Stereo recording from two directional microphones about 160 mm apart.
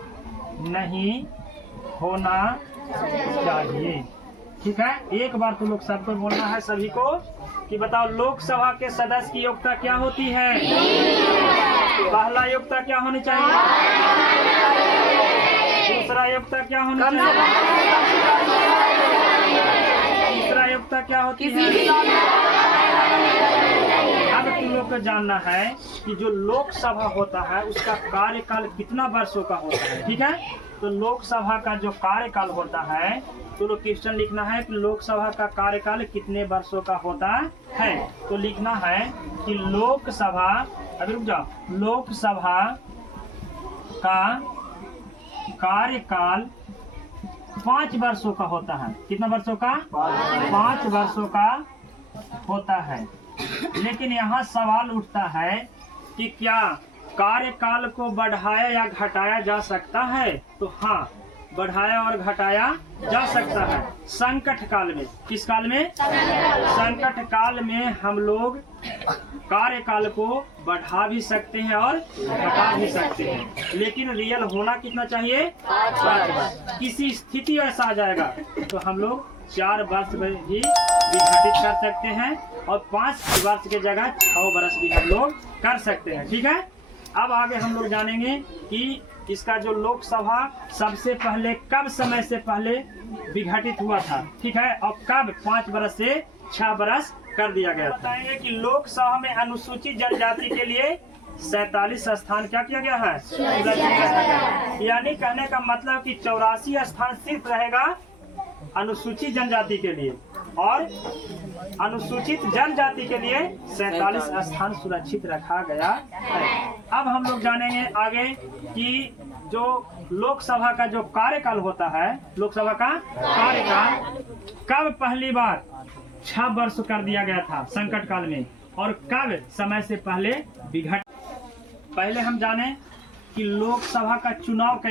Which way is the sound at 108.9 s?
15° left (ahead or behind).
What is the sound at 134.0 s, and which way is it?
Speech, 35° left (ahead or behind).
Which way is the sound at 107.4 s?
10° left (ahead or behind).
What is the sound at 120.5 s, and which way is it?
Speech, 15° left (ahead or behind).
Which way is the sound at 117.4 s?
15° left (ahead or behind).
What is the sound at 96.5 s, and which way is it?
A man's voice, 30° left (ahead or behind).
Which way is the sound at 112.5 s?
15° left (ahead or behind).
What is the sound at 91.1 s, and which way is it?
A man's voice, 25° left (ahead or behind).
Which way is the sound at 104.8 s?
15° left (ahead or behind).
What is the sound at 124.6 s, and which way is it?
Speech, 5° left (ahead or behind).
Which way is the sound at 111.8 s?
20° left (ahead or behind).